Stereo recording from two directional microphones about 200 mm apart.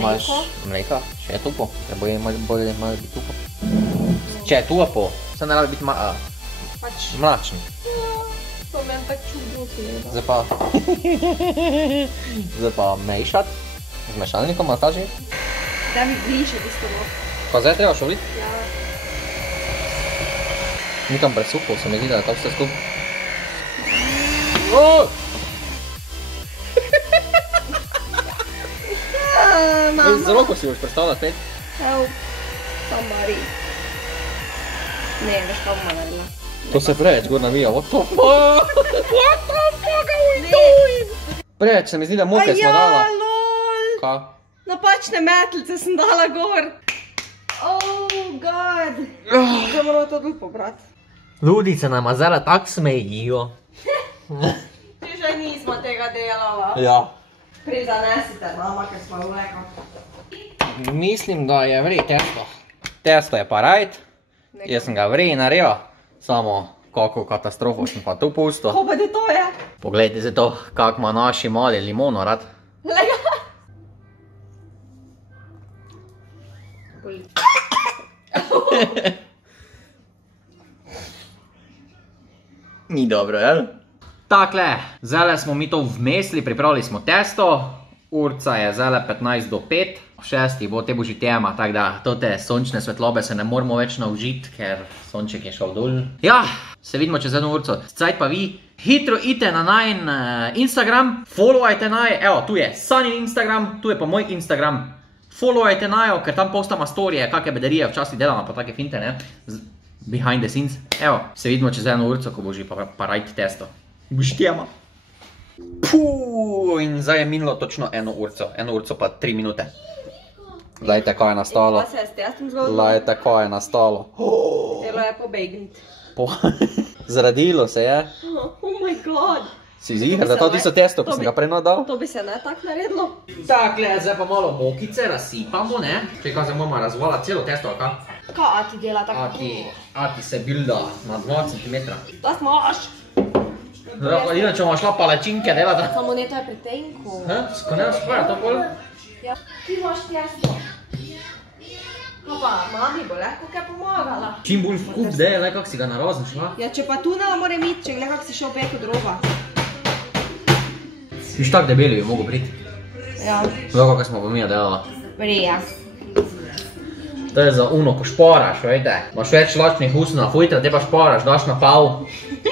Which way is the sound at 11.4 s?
Centre (ahead or behind).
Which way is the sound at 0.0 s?
15° right (ahead or behind).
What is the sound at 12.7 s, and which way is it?
Speech, 15° right (ahead or behind).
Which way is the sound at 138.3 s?
40° right (ahead or behind).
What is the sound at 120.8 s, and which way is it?
Speech, 20° right (ahead or behind).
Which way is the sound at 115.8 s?
5° right (ahead or behind).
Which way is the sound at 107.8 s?
Centre (ahead or behind).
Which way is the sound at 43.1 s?
45° right (ahead or behind).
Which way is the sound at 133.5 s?
35° right (ahead or behind).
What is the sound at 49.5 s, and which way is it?
Speech, 30° right (ahead or behind).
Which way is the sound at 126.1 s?
20° right (ahead or behind).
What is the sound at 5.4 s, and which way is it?
Speech, 15° right (ahead or behind).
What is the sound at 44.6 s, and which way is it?
A woman's voice, 45° right (ahead or behind).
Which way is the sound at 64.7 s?
5° right (ahead or behind).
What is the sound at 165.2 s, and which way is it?
A woman's voice, 40° right (ahead or behind).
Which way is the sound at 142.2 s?
40° right (ahead or behind).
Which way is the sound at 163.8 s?
20° right (ahead or behind).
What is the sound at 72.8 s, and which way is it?
Laughter, 25° right (ahead or behind).